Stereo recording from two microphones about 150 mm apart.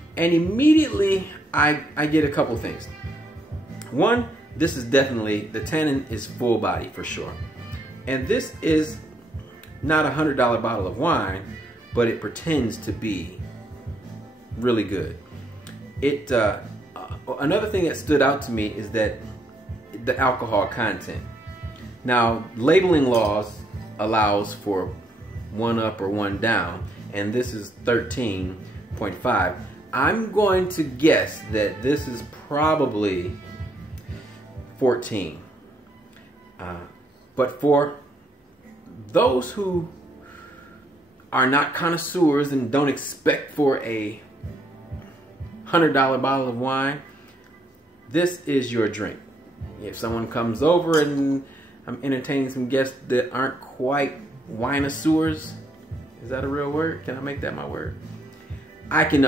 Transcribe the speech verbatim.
And immediately I, I get a couple things. One, this is definitely, the tannin is full body for sure. And this is not a one hundred dollar bottle of wine, but it pretends to be really good. It uh, uh, another thing that stood out to me is that the alcohol content. Now, labeling laws allows for one up or one down, and this is thirteen point five. I'm going to guess that this is probably fourteen. Uh, but for those who are not connoisseurs and don't expect for a one hundred dollar bottle of wine, this is your drink. If someone comes over and I'm entertaining some guests that aren't quite wine-asseurs, is that a real word? Can I make that my word? I can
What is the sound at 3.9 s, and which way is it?
Speech, 10° left (ahead or behind).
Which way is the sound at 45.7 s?
10° left (ahead or behind).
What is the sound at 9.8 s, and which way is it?
Speech, 10° left (ahead or behind).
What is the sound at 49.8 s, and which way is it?
Speech, 15° left (ahead or behind).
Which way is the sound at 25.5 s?
15° left (ahead or behind).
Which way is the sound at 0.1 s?
15° left (ahead or behind).